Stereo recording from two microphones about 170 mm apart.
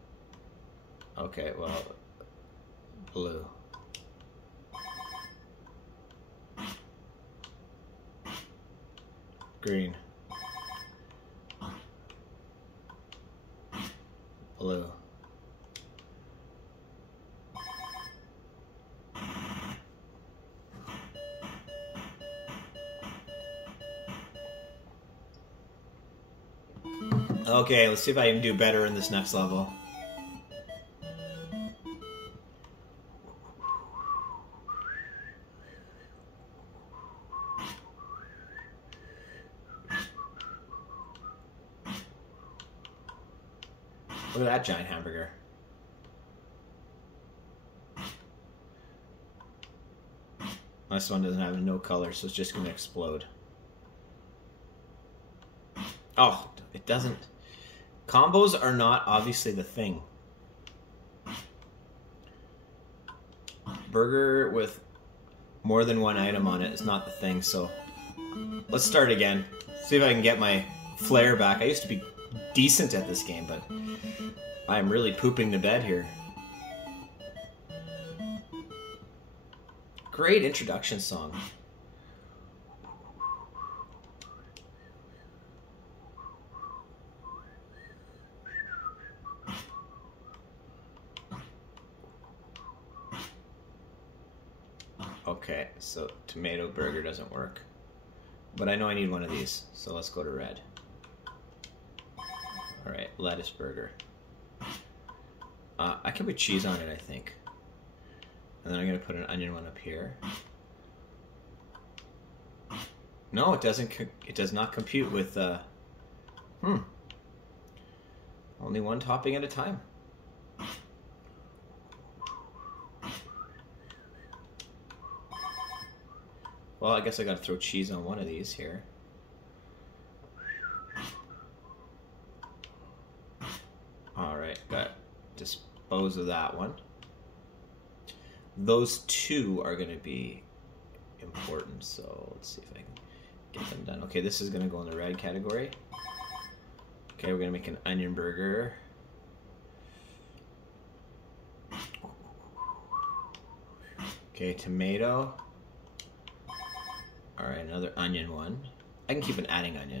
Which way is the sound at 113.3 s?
45° left (ahead or behind).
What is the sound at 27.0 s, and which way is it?
Speech, 50° left (ahead or behind).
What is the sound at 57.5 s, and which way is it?
Speech, 45° left (ahead or behind).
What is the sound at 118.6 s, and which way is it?
Speech, 45° left (ahead or behind).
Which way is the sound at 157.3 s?
45° left (ahead or behind).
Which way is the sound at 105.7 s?
45° left (ahead or behind).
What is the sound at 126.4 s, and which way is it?
Speech, 45° left (ahead or behind).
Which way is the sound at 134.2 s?
45° left (ahead or behind).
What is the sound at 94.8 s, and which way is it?
Speech, 45° left (ahead or behind).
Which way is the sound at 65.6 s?
45° left (ahead or behind).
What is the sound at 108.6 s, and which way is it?
Speech, 45° left (ahead or behind).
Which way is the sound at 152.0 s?
45° left (ahead or behind).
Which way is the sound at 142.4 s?
45° left (ahead or behind).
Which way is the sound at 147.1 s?
45° left (ahead or behind).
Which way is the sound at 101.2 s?
40° left (ahead or behind).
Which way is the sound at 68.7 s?
45° left (ahead or behind).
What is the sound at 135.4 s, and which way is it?
Speech, 45° left (ahead or behind).